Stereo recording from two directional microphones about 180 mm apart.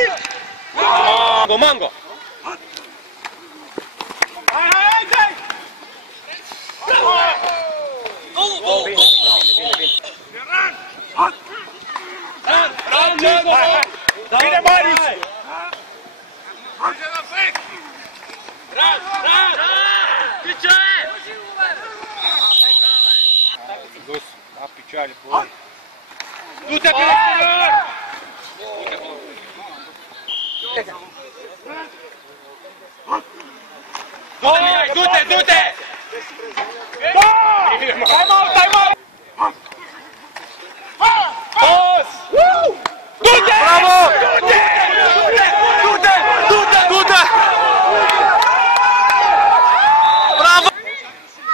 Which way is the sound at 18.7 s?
45° left (ahead or behind).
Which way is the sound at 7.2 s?
50° left (ahead or behind).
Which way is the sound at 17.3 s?
10° left (ahead or behind).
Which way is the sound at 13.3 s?
45° right (ahead or behind).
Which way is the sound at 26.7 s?
45° left (ahead or behind).